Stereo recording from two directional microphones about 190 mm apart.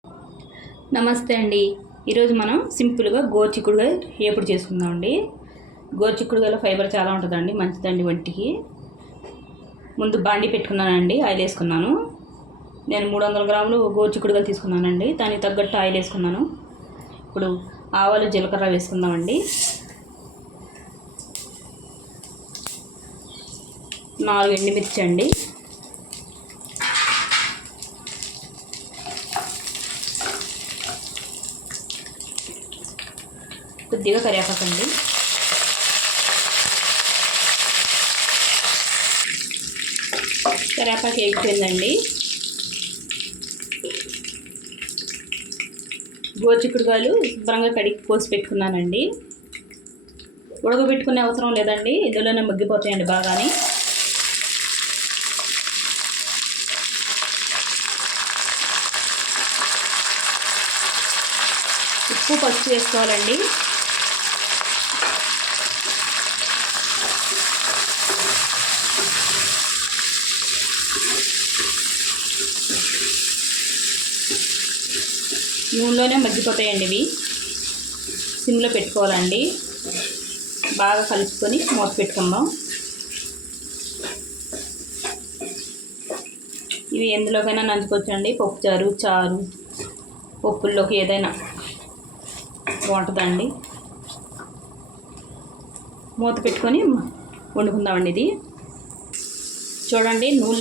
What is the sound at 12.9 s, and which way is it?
A man's voice, 30° right (ahead or behind).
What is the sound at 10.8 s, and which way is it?
Speech, 30° right (ahead or behind).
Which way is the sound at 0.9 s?
45° right (ahead or behind).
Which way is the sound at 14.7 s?
35° right (ahead or behind).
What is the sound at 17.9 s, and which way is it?
Speech, 35° right (ahead or behind).